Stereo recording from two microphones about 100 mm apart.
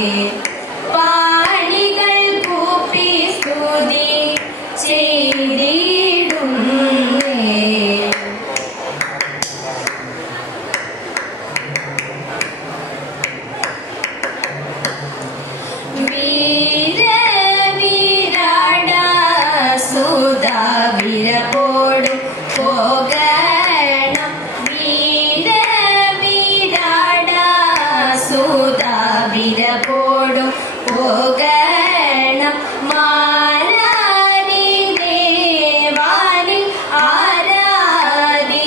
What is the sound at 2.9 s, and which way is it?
Music, 25° left (ahead or behind).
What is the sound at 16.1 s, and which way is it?
Music, 25° left (ahead or behind).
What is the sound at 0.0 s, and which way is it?
Speech, 25° left (ahead or behind).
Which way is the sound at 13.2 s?
25° left (ahead or behind).